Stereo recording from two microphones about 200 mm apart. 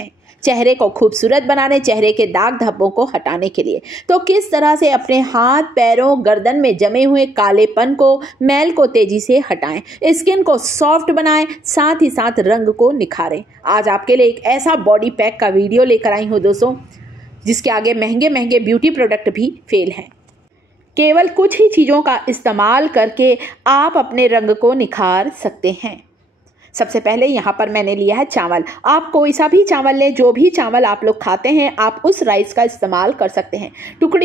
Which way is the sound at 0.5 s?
15° right (ahead or behind).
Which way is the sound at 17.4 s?
15° right (ahead or behind).